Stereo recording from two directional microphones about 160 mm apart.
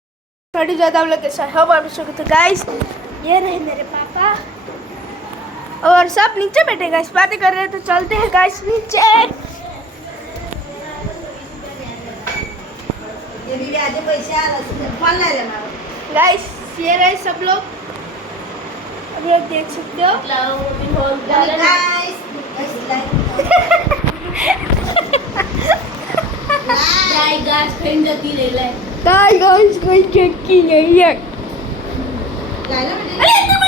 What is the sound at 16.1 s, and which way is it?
A woman's voice, 10° right (ahead or behind).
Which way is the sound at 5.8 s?
5° left (ahead or behind).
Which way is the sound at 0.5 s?
Centre (ahead or behind).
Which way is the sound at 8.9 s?
20° left (ahead or behind).